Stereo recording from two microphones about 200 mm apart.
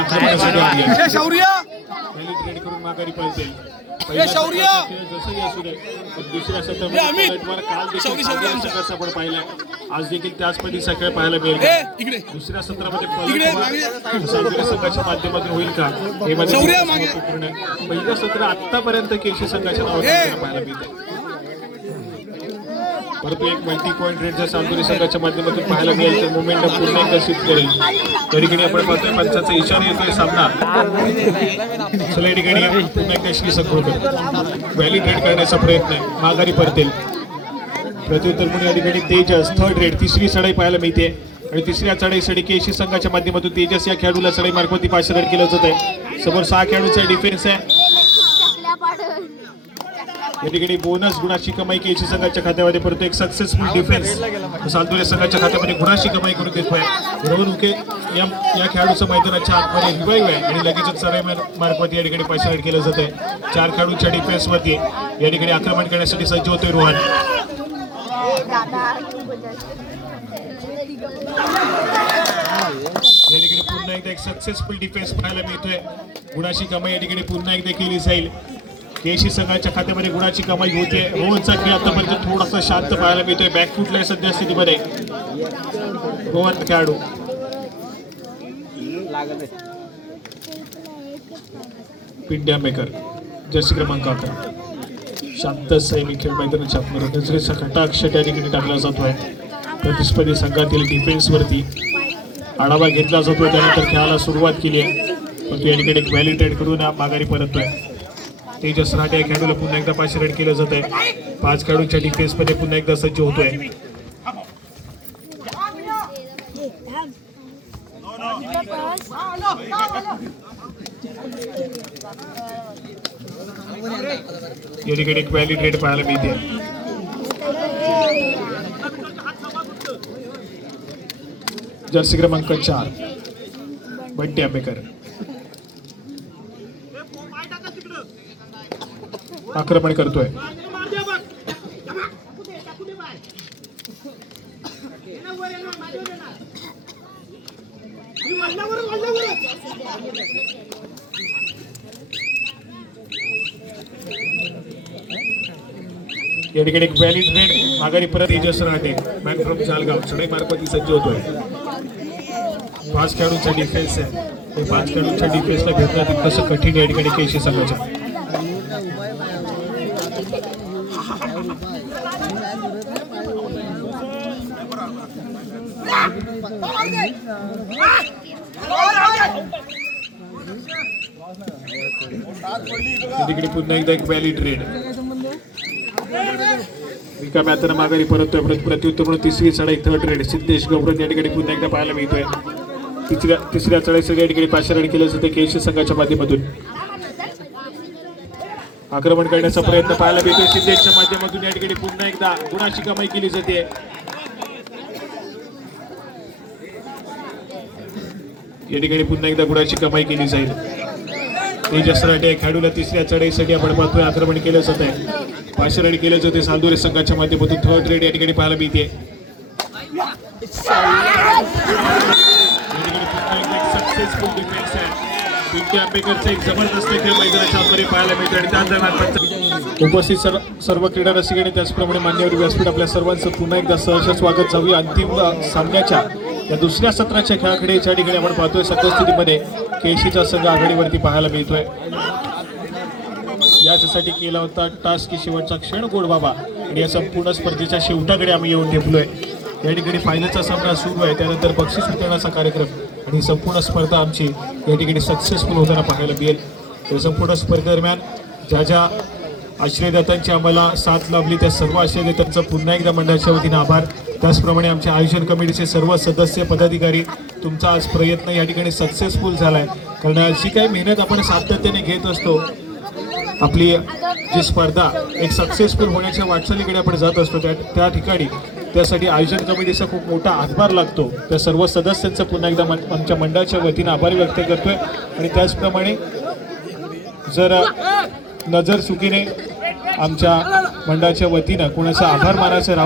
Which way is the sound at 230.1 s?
30° right (ahead or behind).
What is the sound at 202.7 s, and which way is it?
Speech, 60° right (ahead or behind).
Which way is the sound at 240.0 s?
20° right (ahead or behind).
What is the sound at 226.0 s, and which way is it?
Speech, 70° right (ahead or behind).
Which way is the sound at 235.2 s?
20° right (ahead or behind).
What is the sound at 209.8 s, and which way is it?
A man's voice, 65° right (ahead or behind).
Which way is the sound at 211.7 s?
65° right (ahead or behind).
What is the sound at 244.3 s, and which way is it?
A man's voice, 30° right (ahead or behind).